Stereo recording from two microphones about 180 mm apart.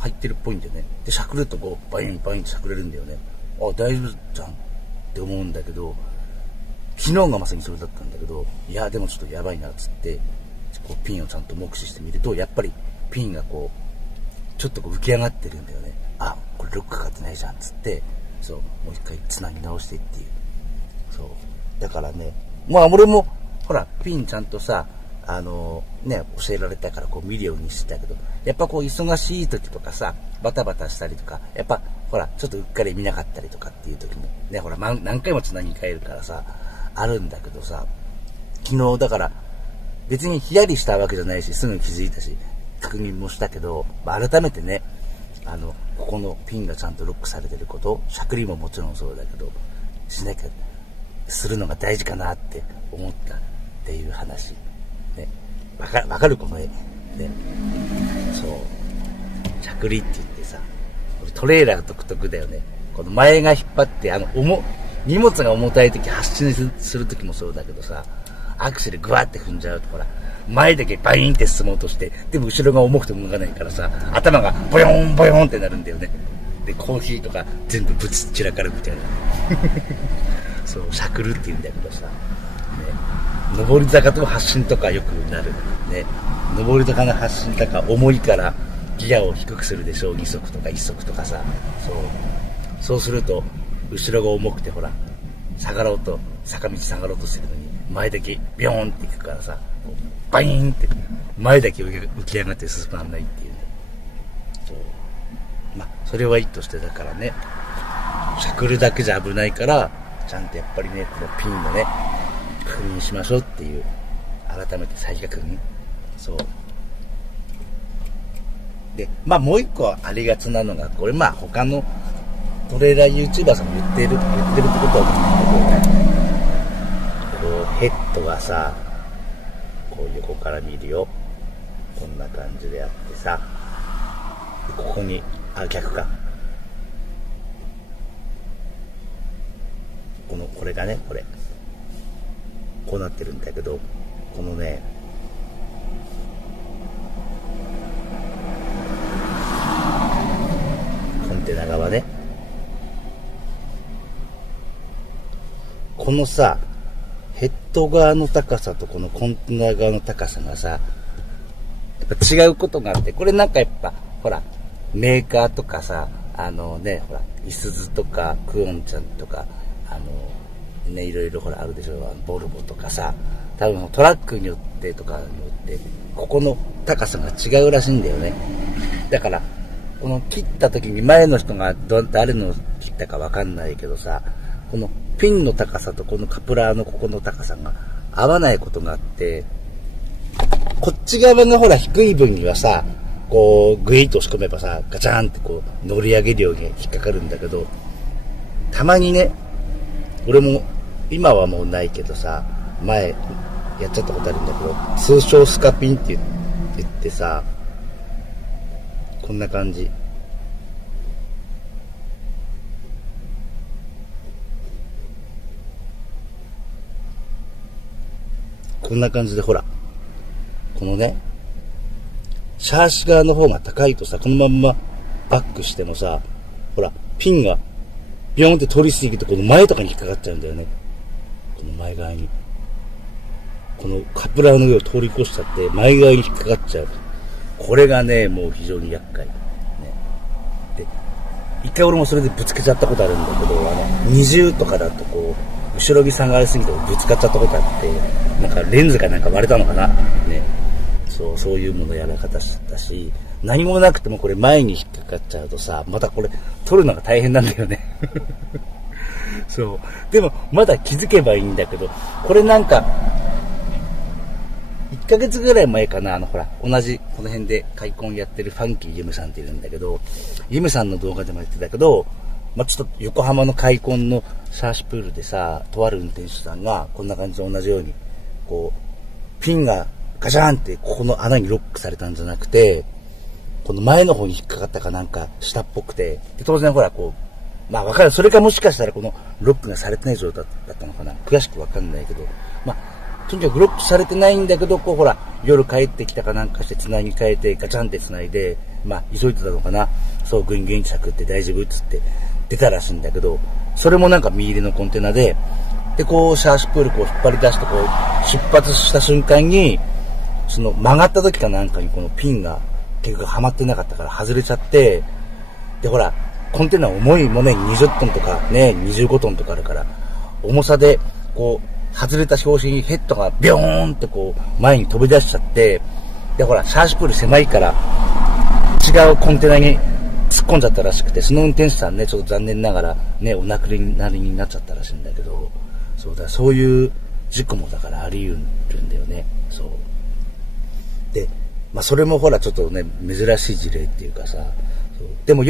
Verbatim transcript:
入ってるっぽいんでね。で、しゃくるとこう、バインバインってしゃくれるんだよね。あ、大丈夫じゃんって思うんだけど、昨日がまさにそれだったんだけど、いや、でもちょっとやばいなっつって、こうピンをちゃんと目視してみると、やっぱりピンがこう、ちょっとこう浮き上がってるんだよね。あ、これロックかかってないじゃんっつって、そう、もう一回つなぎ直してっていう。そう。だからね、まあ俺も、ほら、ピンちゃんとさ、あのー、ね、教えられたからこう見るようにしてたけど、やっぱこう忙しい時とかさ、バタバタしたりとか、やっぱ、ほら、ちょっとうっかり見なかったりとかっていう時も、ね、ほら、何回もつなぎ替えるからさ、あるんだけどさ、昨日だから、別にヒヤリしたわけじゃないし、すぐ気づいたし、確認もしたけど、まあ、改めてね、あの、ここのピンがちゃんとロックされてること、しゃくりももちろんそうだけど、しなきゃ、するのが大事かなって思ったっていう話。ね。わかる、わかるこの絵。ね。そう。しゃくりって言ってさ、トレーラー独特だよね。この前が引っ張って、あの、重、荷物が重たい時発進する時もそうだけどさ、アクセルグワって踏んじゃうとほら、前だけバインって進もうとして、でも後ろが重くて動かないからさ、頭がボヨンボヨンってなるんだよね。で、コーヒーとか全部ぶつ散らかるみたいな。そう、しゃくるって言うんだけどさ、ね、上り坂と発進とかよくなる。ね、上り坂の発進とか重いからギアを低くするでしょう、に速とかいっ速とかさ、そう。そうすると、後ろが重くてほら、下がろうと、坂道下がろうとするのに、前だけビヨーンっていくからさ、バイーンって、前だけ浮き上がって進まないっていうね。そう。まあ、それはいいとしてだからね、しゃくるだけじゃ危ないから、ちゃんとやっぱりね、このピンをね、確認しましょうっていう、改めて再確認。そう。で、まあもう一個ありがちなのが、これまあ他のトレーラー YouTuber さんも言ってる、言ってるってことは思うんだけどね、こうヘッドがさ、こう横から見るよ。こんな感じであってさ、ここに、あ、逆か。この、これがね、これ。こうなってるんだけど、このね、コンテナ側ね。このさ、ヘッド側の高さとこのコンテナ側の高さがさ、やっぱ違うことがあって、これなんかやっぱ、ほら、メーカーとかさ、あのね、ほら、いすゞとか、クオンちゃんとか、あの、ね、いろいろほらあるでしょ、ボルボとかさ、多分トラックによってとかによって ここの高さが違うらしいんだよね。だからこの切った時に前の人がど誰の切ったかわかんないけどさ、このピンの高さとこのカプラーのここの高さが合わないことがあって、こっち側がほら低い分にはさ、こうグイッと押し込めばさ、ガチャーンってこう乗り上げるように引っかかるんだけど、たまにね、俺も今はもうないけどさ、前やっちゃったことあるんだけど、通称スカピンって言ってさ、こんな感じ。こんな感じでほら、このね、シャーシ側の方が高いとさ、このまんまバックしてもさ、ほら、ピンがビヨンって通り過ぎて、この前とかに引っかかっちゃうんだよね。この前側に。このカプラーの上を通り越しちゃって、前側に引っかかっちゃう。これがね、もう非常に厄介。ね。で、一回俺もそれでぶつけちゃったことあるんだけど、あの、に重とかだとこう、後ろに下がりすぎてぶつかっちゃったことあって、なんかレンズがなんか割れたのかな。ね。そう、そういうものやら方したし、何もなくてもこれ前に引っかかっちゃうとさ、またこれ撮るのが大変なんだよね。そう。でもまだ気づけばいいんだけど、これなんか、いっかげつぐらい前かな、あのほら、同じこの辺で開墾やってるファンキーユムさんっているんだけど、ユムさんの動画でも言ってたけど、まあ、ちょっと横浜の開墾のシャーシプールでさ、とある運転手さんがこんな感じで同じように、こう、ピンがガシャーンってここの穴にロックされたんじゃなくて、この前の方に引っかかったかなんか下っぽくて、で当然ほらこう、まあわかる、それかもしかしたらこのロックがされてない状態だったのかな、詳しくわかんないけど、まあとにかくロックされてないんだけど、こうほら夜帰ってきたかなんかして繋ぎ替えてガチャンって繋いで、まあ急いでたのかな、そうグイングインってサクって大丈夫っつって出たらしいんだけど、それもなんか身入れのコンテナで、でこうシャーシプールこう引っ張り出してこう出発した瞬間に、その曲がった時かなんかにこのピンが結局はまってなかったから外れちゃって、でほらコンテナ重いもねにじゅっトンとかねにじゅうごトンとかあるから、重さでこう外れた拍子にヘッドがビョーンってこう前に飛び出しちゃって、でほらシャーシプール狭いから違うコンテナに突っ込んじゃったらしくて、その運転手さんねちょっと残念ながらねお亡くなりになっちゃったらしいんだけど、そうだ、そういう事故もだからあり得るんだよね。そうで、まあそれもほらちょっとね珍しい事例っていうかさ、そうでも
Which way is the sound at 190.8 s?
20° right (ahead or behind).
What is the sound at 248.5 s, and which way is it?
Speech, 10° right (ahead or behind).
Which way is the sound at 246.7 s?
15° left (ahead or behind).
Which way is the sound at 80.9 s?
5° right (ahead or behind).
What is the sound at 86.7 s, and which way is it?
Speech, centre (ahead or behind).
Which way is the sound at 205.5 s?
25° right (ahead or behind).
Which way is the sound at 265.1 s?
15° right (ahead or behind).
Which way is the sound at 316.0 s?
10° right (ahead or behind).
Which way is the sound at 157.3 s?
20° right (ahead or behind).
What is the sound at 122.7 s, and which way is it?
Speech, 20° right (ahead or behind).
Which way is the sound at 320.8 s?
30° right (ahead or behind).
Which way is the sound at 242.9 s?
20° left (ahead or behind).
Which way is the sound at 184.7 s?
10° right (ahead or behind).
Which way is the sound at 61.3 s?
10° right (ahead or behind).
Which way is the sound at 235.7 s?
35° right (ahead or behind).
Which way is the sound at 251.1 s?
15° right (ahead or behind).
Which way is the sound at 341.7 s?
20° right (ahead or behind).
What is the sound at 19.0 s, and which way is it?
Speech, 15° right (ahead or behind).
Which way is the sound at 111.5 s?
25° left (ahead or behind).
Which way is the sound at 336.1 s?
15° right (ahead or behind).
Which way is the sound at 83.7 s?
10° right (ahead or behind).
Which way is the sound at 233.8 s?
30° right (ahead or behind).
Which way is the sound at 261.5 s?
25° left (ahead or behind).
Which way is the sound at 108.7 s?
5° right (ahead or behind).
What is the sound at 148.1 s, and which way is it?
Vehicle, 20° left (ahead or behind).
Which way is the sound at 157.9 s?
20° right (ahead or behind).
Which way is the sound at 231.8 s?
35° right (ahead or behind).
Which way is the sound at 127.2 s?
25° left (ahead or behind).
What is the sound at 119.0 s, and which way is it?
Speech, centre (ahead or behind).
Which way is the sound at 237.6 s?
15° right (ahead or behind).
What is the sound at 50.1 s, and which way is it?
Speech, 15° right (ahead or behind).